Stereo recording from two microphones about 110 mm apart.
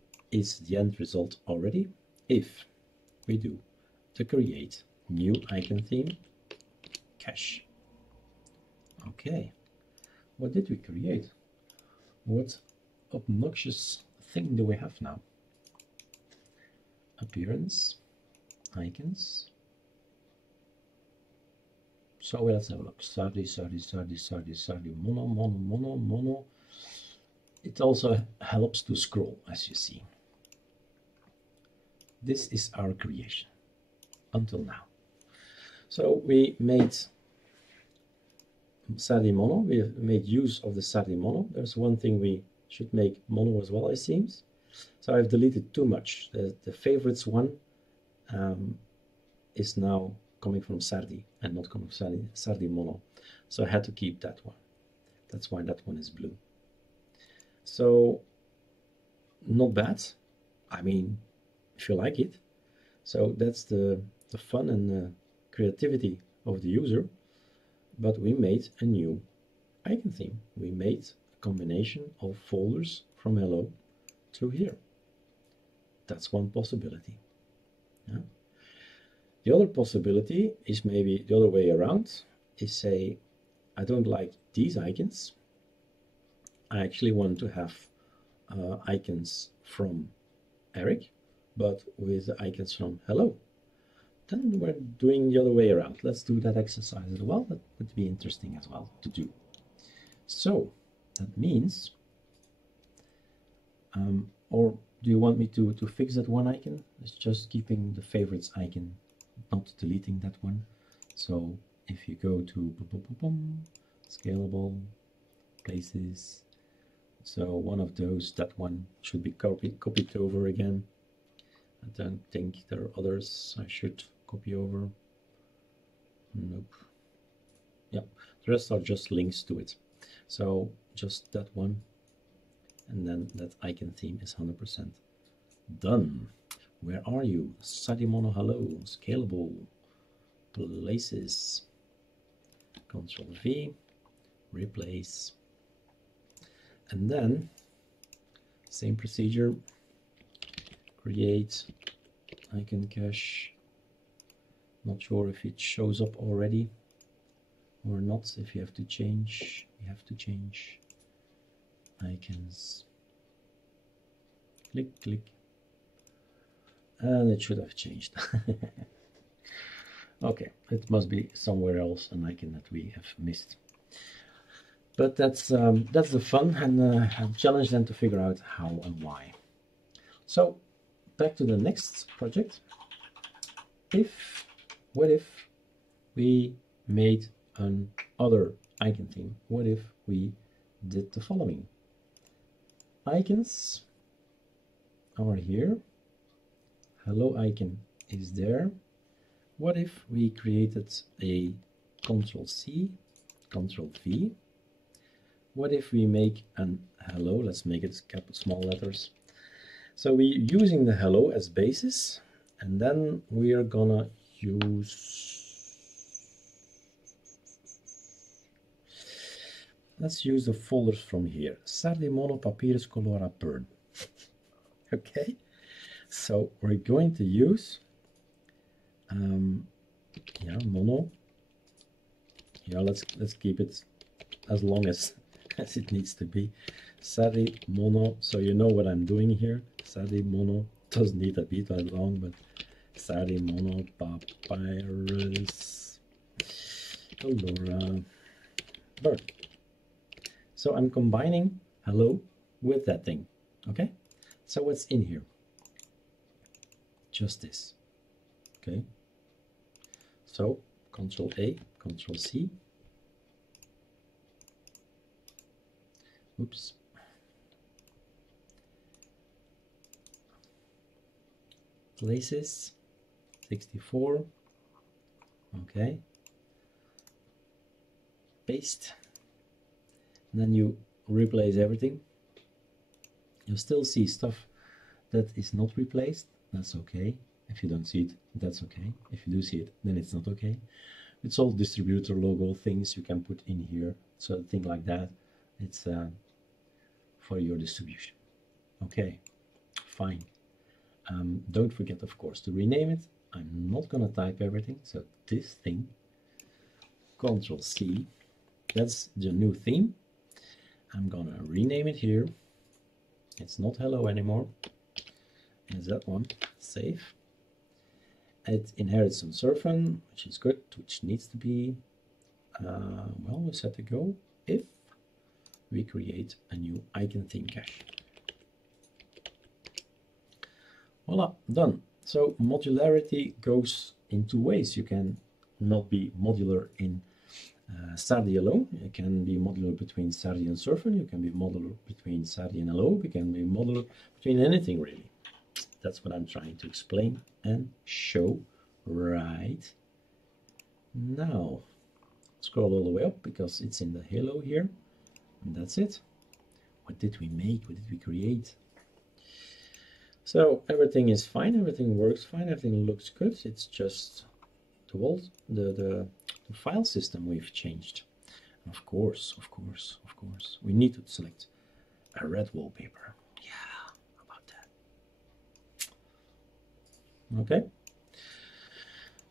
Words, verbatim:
is the end result already if we do the create new icon theme cache. Okay, what did we create? What obnoxious thing do we have now? Appearance, icons. So let's have a look. Sardi, Sardi, Sardi, Sardi, Sardi, mono, mono, mono, mono. It also helps to scroll, as you see. This is our creation until now. So we made Sardi mono. We have made use of the Sardi mono. There's one thing we should make mono as well, it seems. So I've deleted too much. The, the favorites one um, is now coming from Sardi and not coming from Sardi, Sardi mono. So I had to keep that one. That's why that one is blue. So not bad. I mean, if you like it. So that's the, the fun and the creativity of the user. But we made a new icon theme. We made a combination of folders from hello to here. That's one possibility. Yeah. The other possibility is maybe the other way around, is say, I don't like these icons. I actually want to have uh, icons from Eric, but with the icons from hello. Then we're doing the other way around. Let's do that exercise as well. That would be interesting as well to do. So that means, um, or do you want me to, to fix that one icon? It's just keeping the favorites icon, not deleting that one. So if you go to boom, boom, boom, boom, scalable, places, so one of those, that one should be copied, copied over again. I don't think there are others I should copy over. Nope. Yep, the rest are just links to it. So just that one, and then that icon theme is one hundred percent done. Where are you? Sardi mono hello, scalable, places, Control V, replace, and then same procedure, create icon cache. Not sure if it shows up already or not. If you have to change, you have to change icons. Click, click, and it should have changed. Okay, it must be somewhere else an icon that we have missed. But that's um, that's the fun, and uh, I've challenged them to figure out how and why. So back to the next project. If what if we made an other icon theme? What if we did the following? Icons over here, hello icon is there. What if we created a control C, control V? What if we make an hello? Let's make it small letters. So we're using the hello as basis, and then we are gonna use, let's use the folders from here. Sardi Mono Papyrus Colora Burn. Okay, so we're going to use um, yeah, mono. Yeah, let's let's keep it as long as as it needs to be. Sardi Mono. So you know what I'm doing here. Sardi Mono doesn't need to be that long, but Sardi Mono Papyrus Colora Burn. So I'm combining hello with that thing. Okay. So what's in here? Just this. Okay. So control A, control C. Oops. Places sixty-four. Okay. Paste. And then you replace everything. You still see stuff that is not replaced. That's okay. If you don't see it, that's okay. If you do see it, then it's not okay. It's all distributor logo things you can put in here. So a thing like that, it's uh, for your distribution. Okay, fine. Um, don't forget, of course, to rename it. I'm not gonna type everything. So this thing, control C, that's the new theme. I'm gonna rename it here. It's not hello anymore. It's that one. Save. It inherits some surfing, which is good, which needs to be, uh, well, we set to go if we create a new icon theme cache. Voila, done. So modularity goes in two ways. You can not be modular in uh, Sardi alone. You can be modular between Sardi and Surfn. You can be modular between Sardi and hello. You can be modular between anything really. That's what I'm trying to explain and show right now. Scroll all the way up because it's in the hello here. And that's it. What did we make? What did we create? So everything is fine. Everything works fine. Everything looks good. It's just the world, the, the, the file system we've changed. And of course, of course, of course, we need to select a red wallpaper. Okay,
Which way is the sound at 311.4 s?
10° right (ahead or behind).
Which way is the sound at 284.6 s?
10° right (ahead or behind).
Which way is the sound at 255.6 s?
20° left (ahead or behind).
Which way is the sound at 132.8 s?
Centre (ahead or behind).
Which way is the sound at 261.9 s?
5° right (ahead or behind).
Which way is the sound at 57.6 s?
Centre (ahead or behind).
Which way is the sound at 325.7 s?
5° right (ahead or behind).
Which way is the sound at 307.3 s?
Centre (ahead or behind).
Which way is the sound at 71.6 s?
Centre (ahead or behind).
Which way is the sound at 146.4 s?
Centre (ahead or behind).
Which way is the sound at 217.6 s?
5° right (ahead or behind).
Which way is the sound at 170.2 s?
15° right (ahead or behind).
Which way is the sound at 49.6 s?
Centre (ahead or behind).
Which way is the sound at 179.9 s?
10° right (ahead or behind).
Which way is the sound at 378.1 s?
Centre (ahead or behind).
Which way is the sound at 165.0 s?
5° right (ahead or behind).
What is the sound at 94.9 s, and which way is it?
Speech, centre (ahead or behind).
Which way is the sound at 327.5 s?
5° right (ahead or behind).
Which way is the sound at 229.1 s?
5° right (ahead or behind).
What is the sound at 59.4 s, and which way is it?
Speech, centre (ahead or behind).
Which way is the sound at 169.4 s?
15° right (ahead or behind).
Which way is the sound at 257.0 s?
5° right (ahead or behind).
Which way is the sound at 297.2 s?
10° right (ahead or behind).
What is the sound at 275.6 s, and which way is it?
Speech, 5° right (ahead or behind).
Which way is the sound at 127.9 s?
Centre (ahead or behind).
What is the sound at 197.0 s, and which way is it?
Speech, 10° right (ahead or behind).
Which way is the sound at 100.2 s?
10° right (ahead or behind).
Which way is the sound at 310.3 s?
Centre (ahead or behind).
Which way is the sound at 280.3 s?
5° right (ahead or behind).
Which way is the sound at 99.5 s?
25° right (ahead or behind).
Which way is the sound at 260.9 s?
5° right (ahead or behind).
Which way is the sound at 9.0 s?
Centre (ahead or behind).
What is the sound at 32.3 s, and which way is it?
Speech, 10° right (ahead or behind).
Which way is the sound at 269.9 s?
20° left (ahead or behind).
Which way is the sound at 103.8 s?
10° right (ahead or behind).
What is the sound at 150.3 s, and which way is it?
Typing, 5° right (ahead or behind).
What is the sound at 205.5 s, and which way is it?
Speech, centre (ahead or behind).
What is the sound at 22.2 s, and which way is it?
Speech, 10° right (ahead or behind).